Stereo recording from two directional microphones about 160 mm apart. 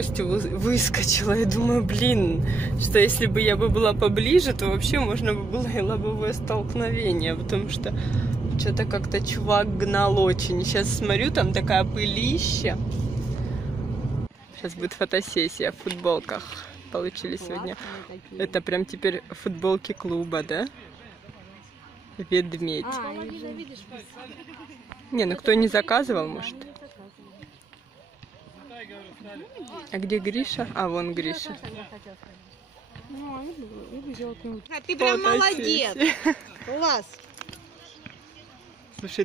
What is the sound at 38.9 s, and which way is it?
Speech, 5° left (ahead or behind).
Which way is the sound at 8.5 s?
20° left (ahead or behind).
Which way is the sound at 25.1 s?
20° left (ahead or behind).